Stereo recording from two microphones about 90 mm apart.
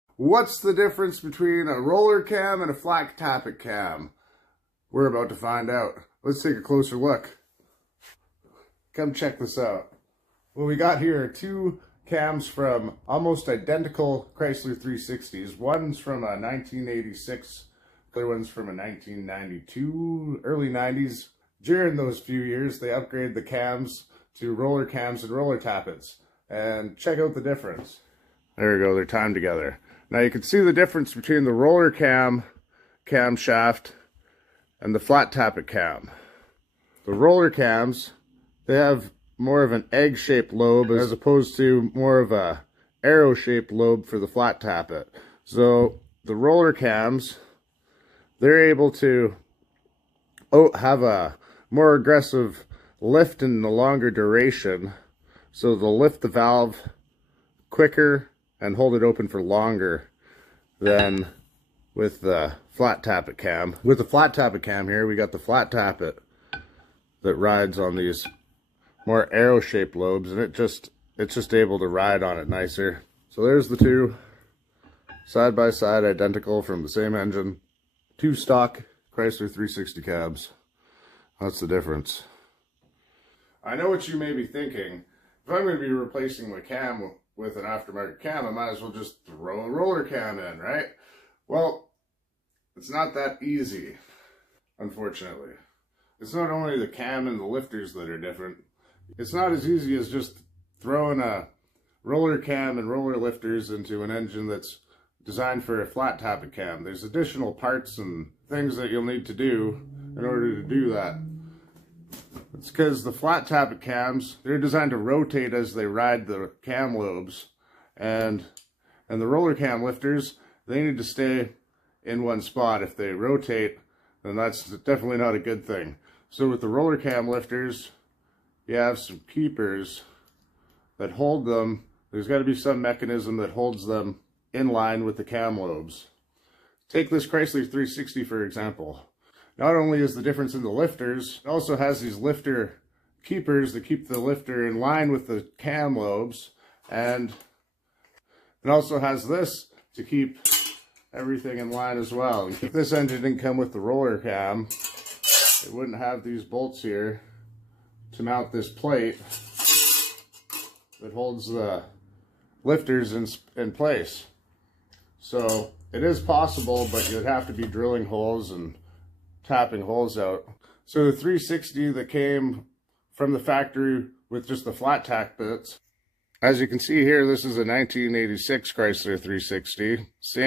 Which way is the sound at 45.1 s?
25° right (ahead or behind).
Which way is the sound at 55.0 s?
15° right (ahead or behind).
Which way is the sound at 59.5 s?
25° right (ahead or behind).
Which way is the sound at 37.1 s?
20° right (ahead or behind).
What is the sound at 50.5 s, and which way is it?
Speech, 10° right (ahead or behind).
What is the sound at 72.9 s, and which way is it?
Speech, 20° right (ahead or behind).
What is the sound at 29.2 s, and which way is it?
Speech, centre (ahead or behind).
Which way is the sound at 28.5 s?
10° left (ahead or behind).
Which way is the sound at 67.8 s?
25° right (ahead or behind).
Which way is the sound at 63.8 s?
40° right (ahead or behind).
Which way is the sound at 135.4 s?
10° right (ahead or behind).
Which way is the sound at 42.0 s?
20° right (ahead or behind).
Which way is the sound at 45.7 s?
25° right (ahead or behind).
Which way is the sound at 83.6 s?
10° right (ahead or behind).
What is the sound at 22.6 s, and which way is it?
Speech, 35° right (ahead or behind).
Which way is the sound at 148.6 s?
Centre (ahead or behind).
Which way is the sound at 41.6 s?
35° right (ahead or behind).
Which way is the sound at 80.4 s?
25° right (ahead or behind).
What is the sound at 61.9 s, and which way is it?
Speech, 10° right (ahead or behind).